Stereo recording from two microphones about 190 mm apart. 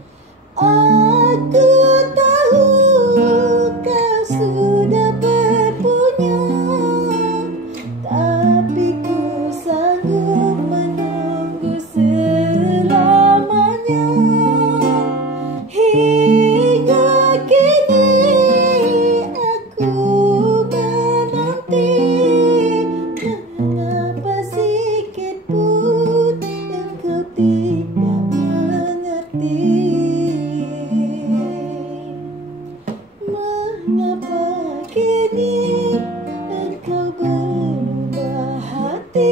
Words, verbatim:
Aku tahu kau sudah berpunya, tapi ku sanggup menunggu selamanya. Hingga kini aku menanti, mengapa sikit pun engkau tidak mengerti. Mengapa kini engkau berubah hati?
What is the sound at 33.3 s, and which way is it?
Music, 35° right (ahead or behind).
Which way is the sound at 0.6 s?
35° right (ahead or behind).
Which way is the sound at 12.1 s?
40° right (ahead or behind).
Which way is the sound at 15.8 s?
35° right (ahead or behind).